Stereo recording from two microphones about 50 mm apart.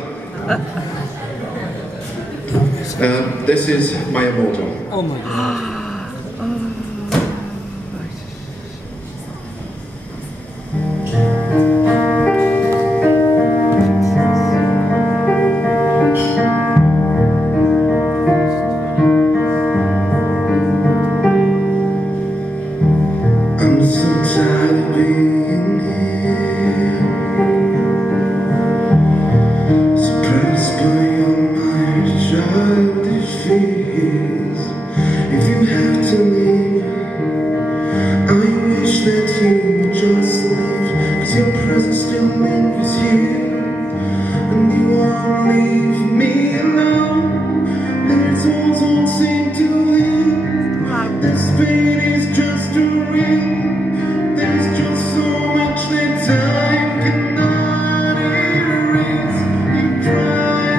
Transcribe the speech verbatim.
Um, this is my immortal. Oh my god. I'm so tired of being here, suppressed by all my childish fears. If you have to leave, I wish that you would just leave, 'cause your presence still lingers here, and you won't leave me alone. There's walls won't seem to live, this pain is just too real. There's just so much that time cannot erase. You try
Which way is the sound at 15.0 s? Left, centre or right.
Centre.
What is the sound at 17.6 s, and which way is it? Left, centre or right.
Music, centre.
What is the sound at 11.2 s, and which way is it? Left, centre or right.
Music, left.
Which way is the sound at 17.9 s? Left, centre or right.
Centre.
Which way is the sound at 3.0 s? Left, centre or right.
Left.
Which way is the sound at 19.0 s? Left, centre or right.
Left.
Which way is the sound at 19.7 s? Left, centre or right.
Centre.